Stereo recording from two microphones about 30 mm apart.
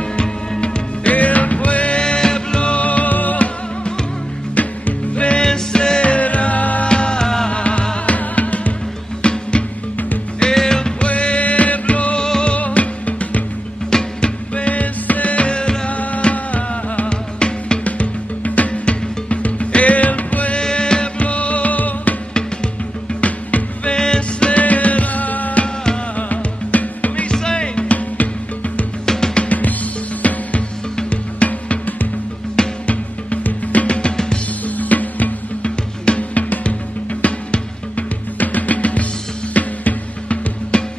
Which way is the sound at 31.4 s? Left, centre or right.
Left.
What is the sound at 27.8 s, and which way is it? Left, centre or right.
Music, left.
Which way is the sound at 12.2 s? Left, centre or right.
Left.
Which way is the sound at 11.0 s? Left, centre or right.
Left.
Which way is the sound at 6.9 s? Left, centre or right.
Left.